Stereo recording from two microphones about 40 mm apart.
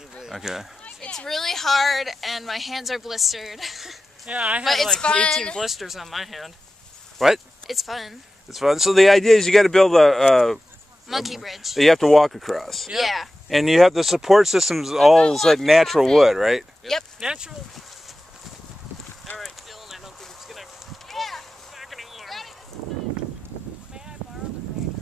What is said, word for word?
Okay. It's really hard and my hands are blistered. Yeah, I have like fun. eighteen blisters on my hand. What? It's fun. It's fun. So the idea is you got to build a, a monkey a, bridge that you have to walk across. Yep. Yeah. And you have the support systems all like natural wood, right? Yep. yep. Natural. All right, Dylan. I don't think it's gonna. Yeah. Back anymore.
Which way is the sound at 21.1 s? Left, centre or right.
Centre.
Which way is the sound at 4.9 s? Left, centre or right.
Left.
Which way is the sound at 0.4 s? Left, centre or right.
Centre.